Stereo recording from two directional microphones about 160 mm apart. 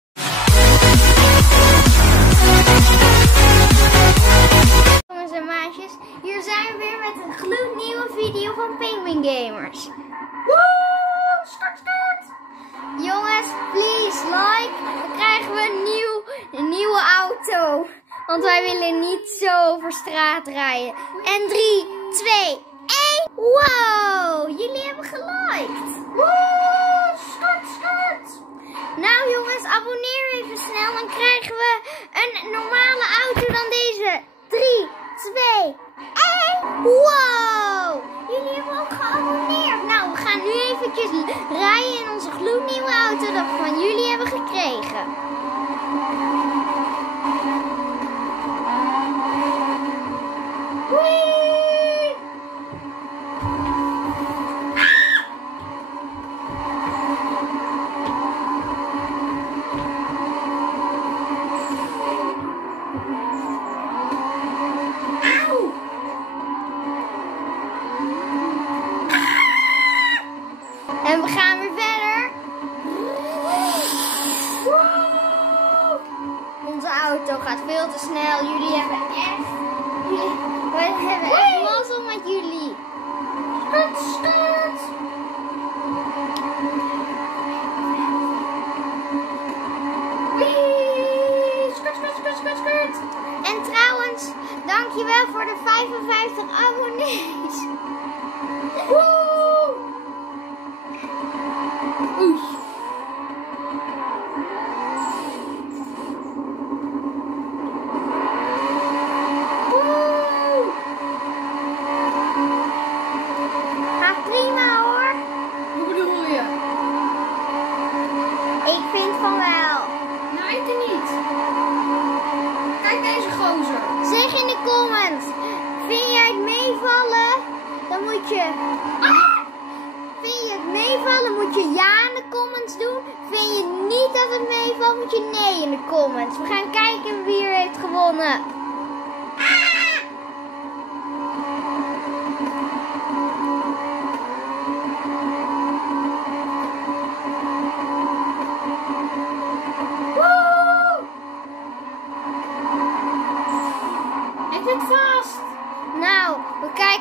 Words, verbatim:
Jongens en meisjes, hier zijn we weer met een gloednieuwe video van Penguin Gamers. Woe! Start, start! Jongens, please like. Dan krijgen we een, nieuw, een nieuwe auto. Want wij willen niet zo over straat rijden. En drie, twee, één. Wow, jullie hebben geliked. Woe! Start, start! Nou jongens, abonneer even snel. Dan krijgen we een normale auto dan deze. drie, twee, één. Wow! Jullie hebben ook geabonneerd. Nou, we gaan nu eventjes rijden in onze gloednieuwe auto dat we van jullie hebben gekregen. Wee! En we gaan weer verder. Wow. Onze auto gaat veel te snel. Jullie hebben echt... Jullie, wij hebben echt mazzel met jullie. Stut, stut. Skut, skut, skut, skut, skut. En trouwens, dankjewel voor de vijfenvijftig abonnees. Woe! Oef. Gaat prima hoor. Hoe bedoel je? Ik vind van wel. Nou, ik niet. Kijk deze gozer. Zeg in de comments. Vind jij het meevallen? Dan moet je... Ah! Vind je het meevallen, moet je ja in de comments doen. Vind je niet dat het meevalt, moet je nee in de comments. We gaan kijken wie er heeft gewonnen. Ah! Woe! Ik zit vast. Nou, we kijken.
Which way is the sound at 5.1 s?
Centre (ahead or behind).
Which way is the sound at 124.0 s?
20° left (ahead or behind).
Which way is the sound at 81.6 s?
35° left (ahead or behind).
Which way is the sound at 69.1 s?
90° left.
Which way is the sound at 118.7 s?
15° left (ahead or behind).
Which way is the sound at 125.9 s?
10° left (ahead or behind).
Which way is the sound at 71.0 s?
5° left (ahead or behind).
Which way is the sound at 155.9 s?
5° left (ahead or behind).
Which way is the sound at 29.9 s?
Centre (ahead or behind).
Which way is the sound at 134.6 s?
20° left (ahead or behind).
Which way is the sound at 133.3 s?
20° left (ahead or behind).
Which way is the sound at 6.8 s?
10° right (ahead or behind).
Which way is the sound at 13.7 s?
20° left (ahead or behind).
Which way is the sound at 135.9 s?
5° left (ahead or behind).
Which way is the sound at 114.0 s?
15° left (ahead or behind).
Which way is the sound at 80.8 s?
10° left (ahead or behind).